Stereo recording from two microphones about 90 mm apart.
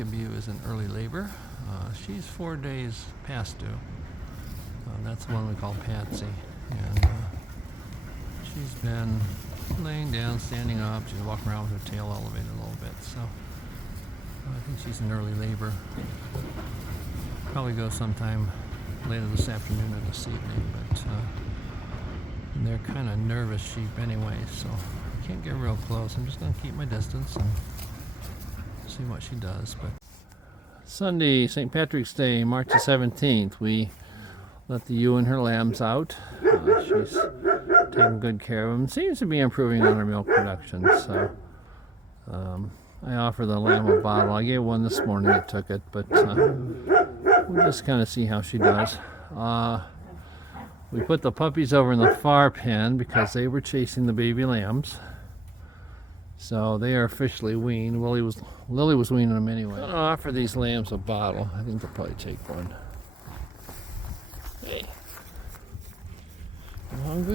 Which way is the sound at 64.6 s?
75° right (ahead or behind).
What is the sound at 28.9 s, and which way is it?
Speech, 15° right (ahead or behind).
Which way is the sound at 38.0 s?
35° right (ahead or behind).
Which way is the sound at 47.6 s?
40° right (ahead or behind).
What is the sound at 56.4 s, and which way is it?
Speech, 45° right (ahead or behind).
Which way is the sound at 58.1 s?
40° right (ahead or behind).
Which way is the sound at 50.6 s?
30° right (ahead or behind).